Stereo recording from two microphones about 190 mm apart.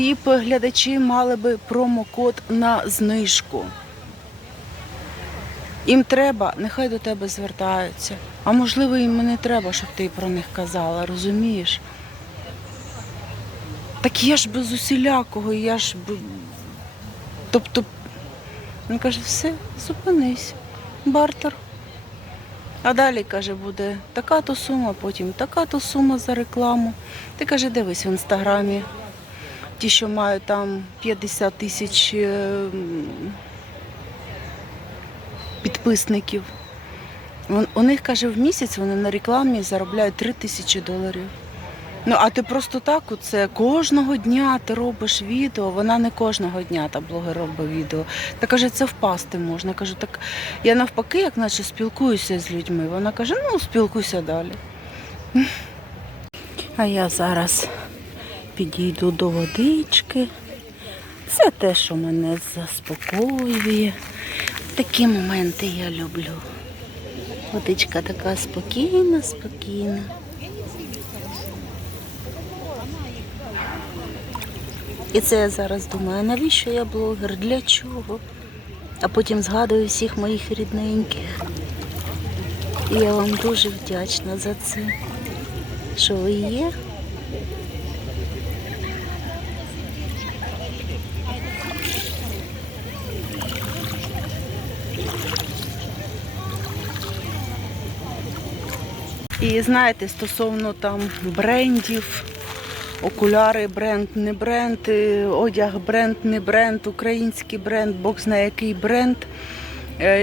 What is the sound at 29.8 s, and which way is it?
Speech, centre (ahead or behind).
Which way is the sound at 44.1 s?
Centre (ahead or behind).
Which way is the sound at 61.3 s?
10° right (ahead or behind).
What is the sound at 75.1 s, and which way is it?
Speech, 5° left (ahead or behind).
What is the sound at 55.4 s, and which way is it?
Speech, centre (ahead or behind).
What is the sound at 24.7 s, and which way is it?
Speech, 25° left (ahead or behind).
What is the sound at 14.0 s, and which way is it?
Speech, centre (ahead or behind).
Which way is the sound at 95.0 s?
30° right (ahead or behind).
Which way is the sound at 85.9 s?
Centre (ahead or behind).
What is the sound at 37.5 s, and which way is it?
Speech, centre (ahead or behind).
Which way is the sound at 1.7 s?
15° left (ahead or behind).